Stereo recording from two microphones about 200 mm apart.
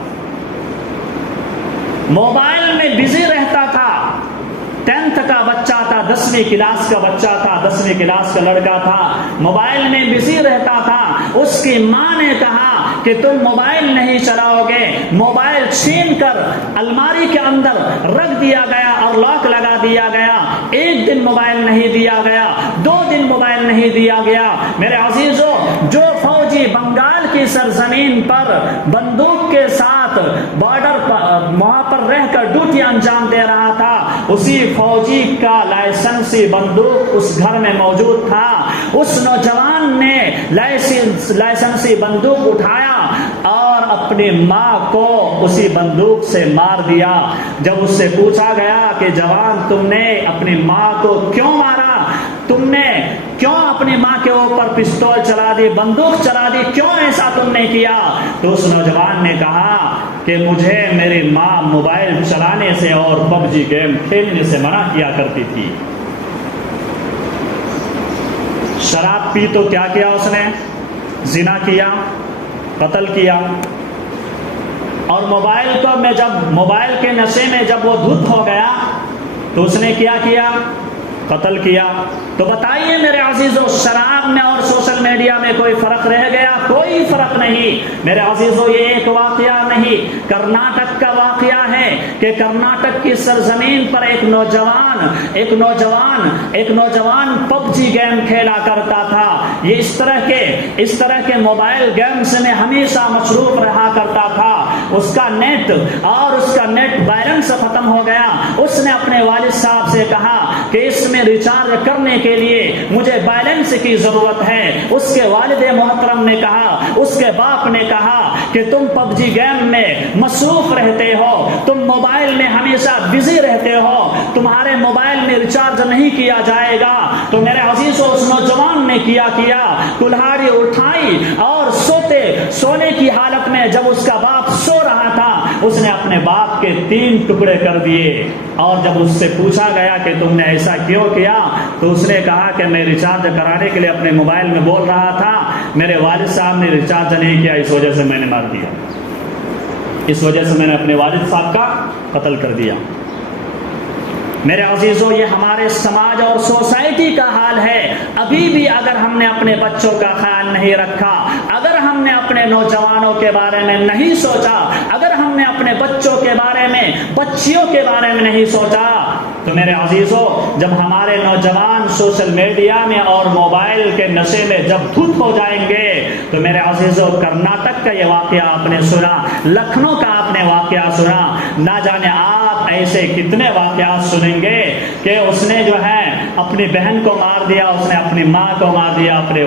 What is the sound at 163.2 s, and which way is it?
A man's voice, 50° right (ahead or behind).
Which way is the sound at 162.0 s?
50° right (ahead or behind).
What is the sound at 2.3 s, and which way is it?
A man's voice, 45° right (ahead or behind).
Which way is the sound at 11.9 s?
50° right (ahead or behind).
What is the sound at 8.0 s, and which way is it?
A man's voice, 40° right (ahead or behind).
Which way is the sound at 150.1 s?
35° right (ahead or behind).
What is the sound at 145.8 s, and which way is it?
Speech, 45° right (ahead or behind).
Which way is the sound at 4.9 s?
50° right (ahead or behind).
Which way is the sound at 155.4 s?
50° right (ahead or behind).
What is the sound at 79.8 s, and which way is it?
A man's voice, 40° right (ahead or behind).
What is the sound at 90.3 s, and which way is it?
A man's voice, 45° right (ahead or behind).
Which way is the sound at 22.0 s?
45° right (ahead or behind).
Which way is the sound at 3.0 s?
50° right (ahead or behind).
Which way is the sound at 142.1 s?
45° right (ahead or behind).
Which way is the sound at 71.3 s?
50° right (ahead or behind).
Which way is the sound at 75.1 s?
40° right (ahead or behind).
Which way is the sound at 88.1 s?
40° right (ahead or behind).